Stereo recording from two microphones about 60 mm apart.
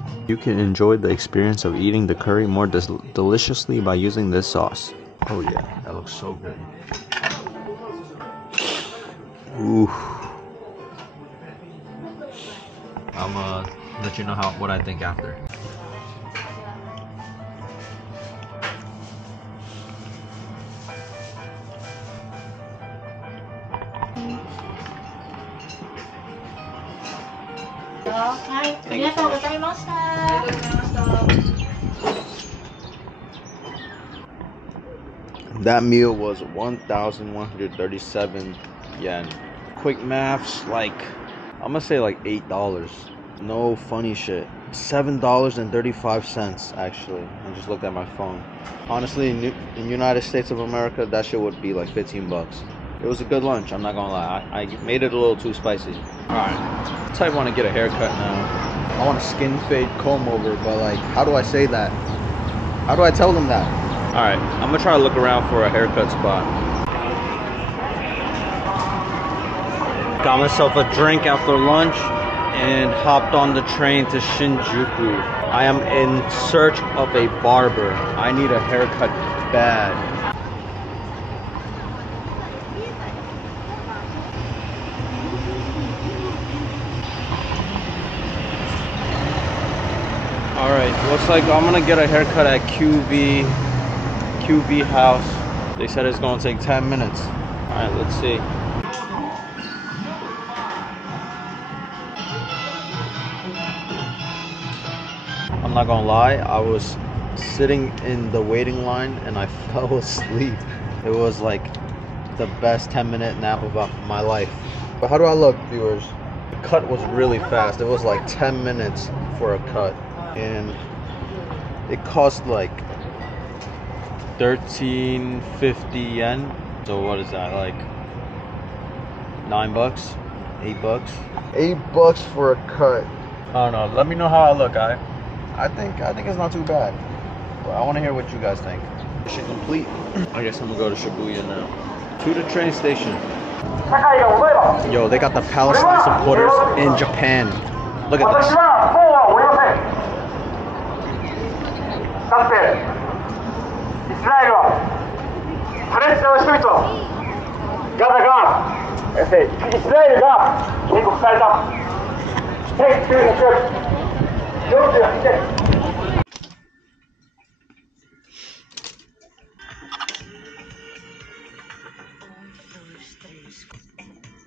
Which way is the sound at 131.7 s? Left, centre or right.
Left.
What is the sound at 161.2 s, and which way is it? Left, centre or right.
Speech, centre.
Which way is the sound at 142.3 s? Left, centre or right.
Centre.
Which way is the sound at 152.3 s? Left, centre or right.
Left.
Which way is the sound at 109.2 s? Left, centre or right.
Centre.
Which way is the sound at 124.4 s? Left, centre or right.
Centre.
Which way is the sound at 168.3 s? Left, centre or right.
Centre.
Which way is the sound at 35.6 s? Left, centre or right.
Left.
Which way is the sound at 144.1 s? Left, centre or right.
Centre.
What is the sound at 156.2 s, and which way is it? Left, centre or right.
A man's voice, left.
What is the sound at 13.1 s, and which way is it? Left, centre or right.
Speech, centre.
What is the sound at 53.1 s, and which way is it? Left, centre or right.
Speech, centre.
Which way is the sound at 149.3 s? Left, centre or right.
Left.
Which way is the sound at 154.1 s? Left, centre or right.
Left.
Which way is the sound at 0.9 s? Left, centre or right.
Left.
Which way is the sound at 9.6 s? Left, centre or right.
Centre.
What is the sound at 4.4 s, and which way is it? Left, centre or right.
Speech, left.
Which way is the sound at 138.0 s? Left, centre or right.
Centre.